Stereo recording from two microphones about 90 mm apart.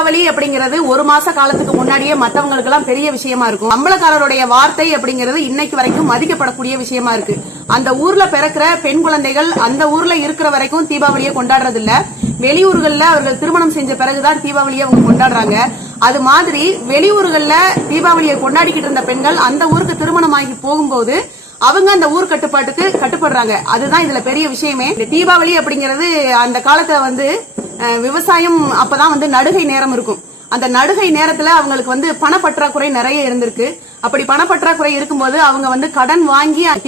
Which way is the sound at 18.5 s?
35° right (ahead or behind).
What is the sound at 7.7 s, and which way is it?
A woman's voice, 30° right (ahead or behind).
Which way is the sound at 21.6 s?
40° right (ahead or behind).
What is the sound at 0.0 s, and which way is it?
A woman's voice, 40° right (ahead or behind).